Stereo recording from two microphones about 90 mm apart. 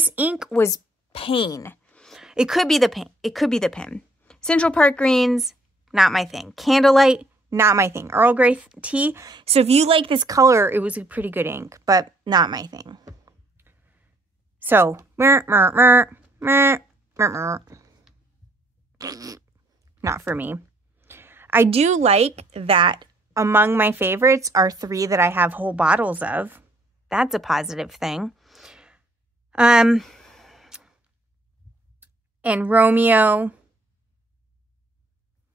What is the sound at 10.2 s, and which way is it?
Speech, 40° right (ahead or behind).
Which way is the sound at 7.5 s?
30° right (ahead or behind).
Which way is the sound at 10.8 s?
15° right (ahead or behind).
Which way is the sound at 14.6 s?
25° right (ahead or behind).